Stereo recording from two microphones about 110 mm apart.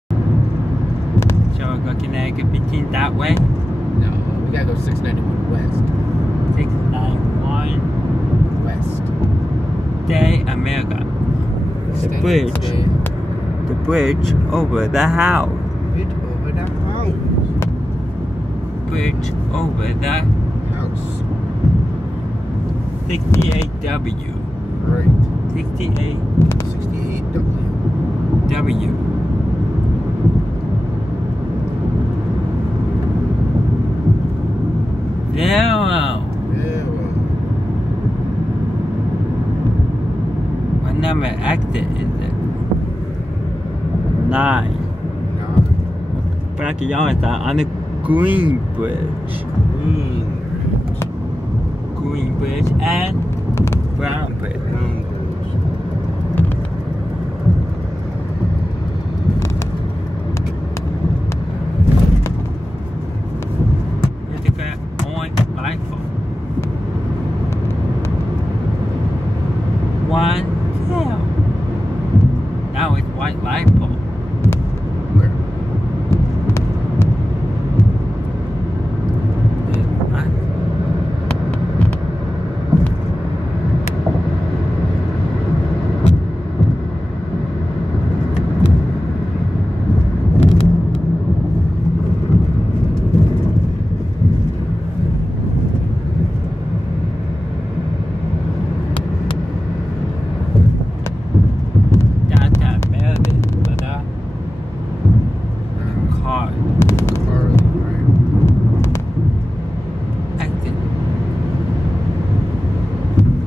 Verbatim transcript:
So we're looking at fifteen that way? No, we gotta go six ninety-one west. six ninety-one west. Day America. The Stay bridge. Stay. The bridge over the house. Bridge over the house. Bridge over the house. sixty-eight W. Right. sixty-eight. sixty-eight W. W. Zero. Zero. What number exit is it? Nine. Nine. Backyards are on the Green Bridge. Green Bridge. Green Bridge and Brown Bridge. Brown Bridge. Here's the graph on my phone. One tail. Now it's white light pole. Where?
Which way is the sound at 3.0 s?
Centre (ahead or behind).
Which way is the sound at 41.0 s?
50° left (ahead or behind).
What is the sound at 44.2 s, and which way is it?
Speech, 15° right (ahead or behind).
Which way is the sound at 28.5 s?
5° right (ahead or behind).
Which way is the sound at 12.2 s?
Centre (ahead or behind).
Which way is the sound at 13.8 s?
Centre (ahead or behind).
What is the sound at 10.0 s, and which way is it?
Speech, centre (ahead or behind).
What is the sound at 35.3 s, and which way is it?
Vehicle, centre (ahead or behind).